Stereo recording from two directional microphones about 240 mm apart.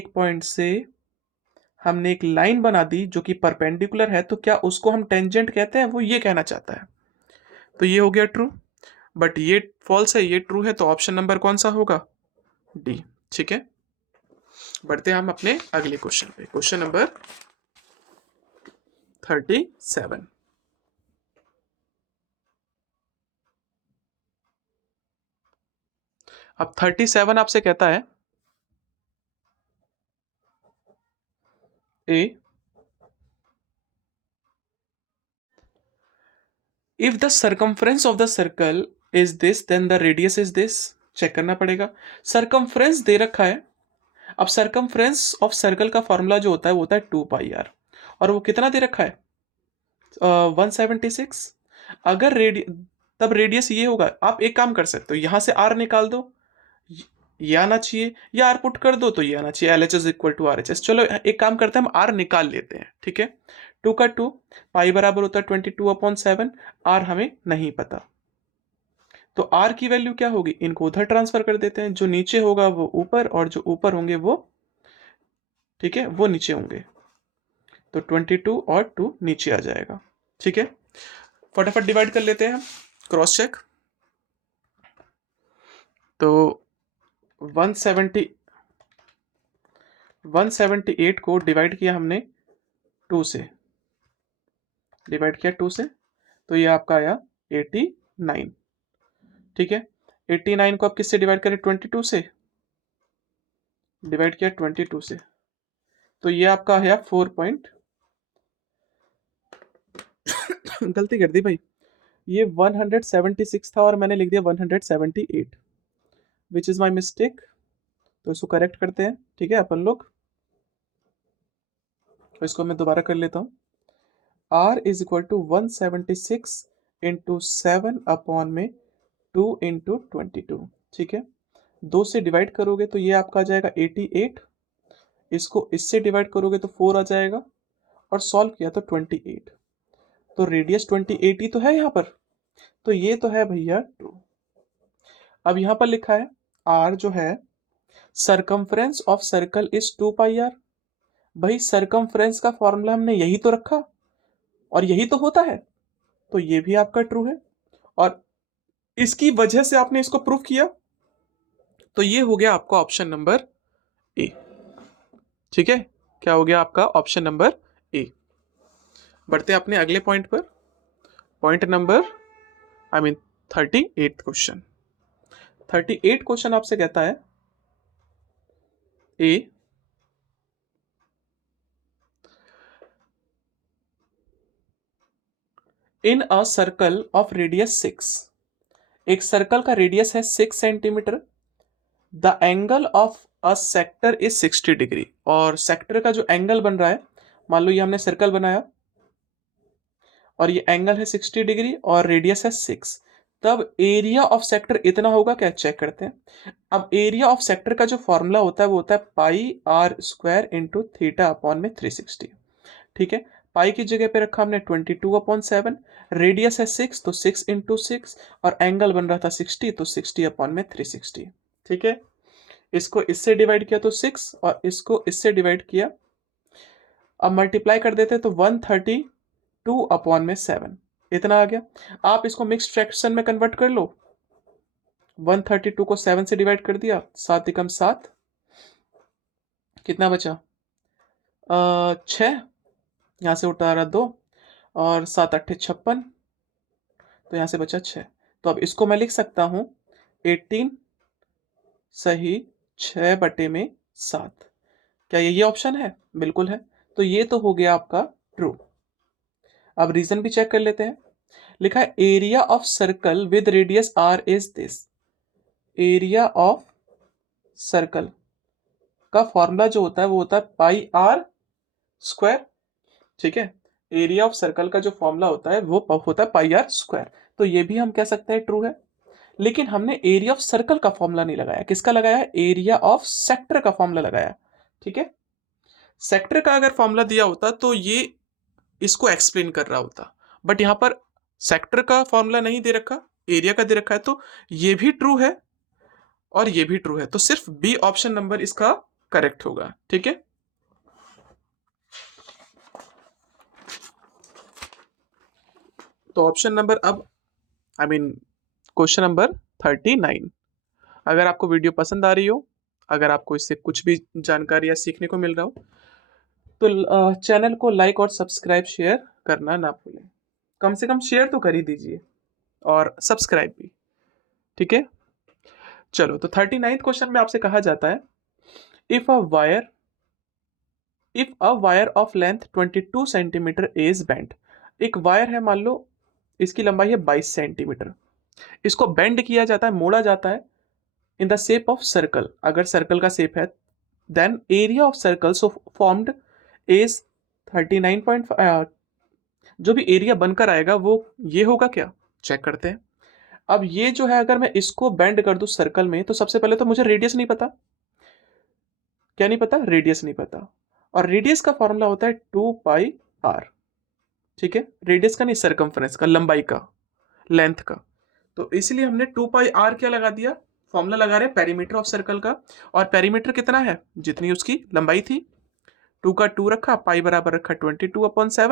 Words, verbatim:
एक पॉइंट से हमने एक लाइन बना दी जो कि परपेंडिकुलर है, तो क्या उसको हम टेंजेंट कहते हैं, वो ये कहना चाहता है। तो ये हो गया ट्रू, बट ये फॉल्स है, ये ट्रू है, तो ऑप्शन नंबर कौन सा होगा, डी। ठीक है, बढ़ते हैं हम अपने अगले क्वेश्चन पे। Question number thirty seven. अब थर्टी सेवन आपसे कहता है ए if the circumference of the circle is this then the radius is this. Check करना पड़ेगा, सर्कमफ्रेंस दे रखा है। अब सर्कमफ्रेंस ऑफ सर्कल का फॉर्मूला जो होता है वो होता है टू पाई आर, और वो कितना दे रखा है, वन सेवेंटी सिक्स। अगर रेडियस, तब रेडियस ये होगा। आप एक काम कर सकते हो, यहां से आर निकाल दो, ये आना चाहिए, या आर पुट कर दो तो ये आना चाहिए, L H is equal to R H S. चलो एक काम करते हैं, हम आर निकाल लेते हैं। ठीक है, टू का टू, पाई बराबर होता है twenty two upon seven, are हमें नहीं पता, तो आर की वैल्यू क्या होगी, इनको उधर ट्रांसफर कर देते हैं, जो नीचे होगा वो ऊपर, और जो ऊपर होंगे वो, ठीक है, वो नीचे होंगे, तो ट्वेंटी टू और टू नीचे आ जाएगा। ठीक है, फटाफट डिवाइड कर लेते हैं हम, क्रॉस चेक। तो one seventy one seventy eight को डिवाइड किया हमने टू से, डिवाइड किया टू से, तो ये आपका आया एटी नाइन। ठीक है, एटी नाइन को आप किससे डिवाइड करें, ट्वेंटी टू से, डिवाइड किया ट्वेंटी टू से, तो ये आपका है फोर पॉइंट गलती कर दी भाई, ये वन हंड्रेड सेवेंटी सिक्स था और मैंने लिख दिया one hundred seventy eight, which is my mistake. तो इसको करेक्ट करते हैं। ठीक है, अपन लोग, तो इसको मैं दोबारा कर लेता हूँ। Are is equal to one seventy six into seven upon में टू इंटू ट्वेंटी टू। ठीक है, दो से डिवाइड करोगे तो ये आपका आ जाएगा एटी एट, इसको इससे डिवाइड करोगे तो फोर आ जाएगा, और सॉल्व किया तो ट्वेंटी एट, तो रेडियस ट्वेंटी एट ही तो है यहाँ पर, तो ये तो है भैया ट्रू। अब यहाँ पर लिखा है आर जो है circumference of circle is to pi are. भाई सरकमफ्रेंस का फॉर्मूला हमने यही तो रखा और यही तो होता है, तो ये भी आपका ट्रू है, और इसकी वजह से आपने इसको प्रूफ किया, तो ये हो गया आपका ऑप्शन नंबर ए। ठीक है, क्या हो गया आपका ऑप्शन नंबर ए। बढ़ते हैं अपने अगले पॉइंट पर, point number I mean thirty eight question. Thirty eight question आपसे कहता है ए इन a circle of radius six, एक सर्कल का रेडियस है six centimetre, the angle of a sector is sixty degree, और सेक्टर का जो एंगल बन रहा है, मान लो ये हमने सर्कल बनाया, और ये एंगल है सिक्सटी डिग्री और रेडियस है सिक्स, तब एरिया ऑफ सेक्टर इतना होगा क्या, चेक करते हैं। अब एरिया ऑफ सेक्टर का जो फॉर्मूला होता है वो होता है पाई are square into theta upon में थ्री सिक्सटी। ठीक है, पाई की जगह पे रखा हमने twenty two upon seven, radius है सिक्स तो सिक्स इंटू सिक्स, और एंगल बन रहा था सिक्सटी तो सिक्सटी अपॉन में थ्री सिक्सटी। ठीक है, इसको इससे डिवाइड किया तो सिक्स और इसको इससे डिवाइड किया, अब मल्टीप्लाई कर देते तो वन थर्टी टू अपॉन में सेवन, इतना आ गया। आप इसको मिक्स्ड फ्रैक्शन में कन्वर्ट कर लो, वन थर्टी टू को सेवन से डिवाइड कर दिया, सात एकम सात, कितना बचा छः, यहाँ से उठा रहा दो, और सात अट्ठे छप्पन, तो यहाँ से बचा छः। तो अब इसको मैं लिख सकता हूँ एटीन सही छः बटे में सात। क्या ये ये ऑप्शन है? बिल्कुल है। तो ये तो हो गया आपका ट्रू। अब रीजन भी चेक कर लेते हैं। लिखा है area of circle with radius are is this. Area of circle का फॉर्मूला जो होता है वो होता है पाई आर स्क्वायर। ठीक है, एरिया ऑफ सर्कल का जो फॉर्मूला होता है वो होता है पाई आर स्क्वायर। तो ये भी हम कह सकते हैं ट्रू है, लेकिन हमने एरिया ऑफ सर्कल का फॉर्मूला नहीं लगाया। किसका लगाया है? एरिया ऑफ सेक्टर का फॉर्मूला लगाया। ठीक है, सेक्टर का अगर फॉर्मूला दिया होता तो ये इसको एक्सप्लेन कर रहा होता, बट यहाँ पर सेक्टर का फॉर्मूला नहीं दे रखा, एरिया का दे रखा है। तो ये भी ट्रू है और ये भी ट्रू है, तो सिर्फ बी ऑप्शन नंबर इसका करेक्ट होगा। ठीक है, तो ऑप्शन नंबर अब I mean question number thirty nine. अगर आपको वीडियो पसंद आ रही हो, अगर आपको इससे कुछ भी जानकारी या सीखने को मिल रहा हो, तो चैनल को लाइक और सब्सक्राइब शेयर करना ना भूलें। कम से कम शेयर तो कर ही दीजिए और सब्सक्राइब भी। ठीक है, चलो तो थर्टी नाइन्थ क्वेश्चन में आपसे कहा जाता है if a wire if a wire of length twenty two centimetre is bend. एक वायर है, मान लो इसकी लंबाई है बाईस सेंटीमीटर, इसको बेंड किया जाता है, मोड़ा जाता है in the shape of circle. अगर सर्कल का शेप है, then area of circle so formed is thirty nine point five. जो भी एरिया बनकर आएगा वो ये होगा क्या, चेक करते हैं। अब ये जो है, अगर मैं इसको बेंड कर दूं सर्कल में, तो सबसे पहले तो मुझे रेडियस नहीं पता। क्या नहीं पता? रेडियस नहीं पता। और रेडियस का फॉर्मूला होता है टू पाई आर। ठीक है, रेडियस का नहीं, सरकमफ्रेंस का, लंबाई का, लेंथ का। तो इसलिए हमने टू पाई आर क्या लगा दिया, फॉर्मूला लगा रहे पेरीमीटर ऑफ सर्कल का। और पेरीमीटर कितना है? जितनी उसकी लंबाई थी, टू का टू रखा, पाई बराबर रखा ट्वेंटी टू अपॉन सेवन।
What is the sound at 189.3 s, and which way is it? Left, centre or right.
Speech, right.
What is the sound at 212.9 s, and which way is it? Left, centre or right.
Speech, right.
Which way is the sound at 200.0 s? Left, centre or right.
Right.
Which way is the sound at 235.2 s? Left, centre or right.
Right.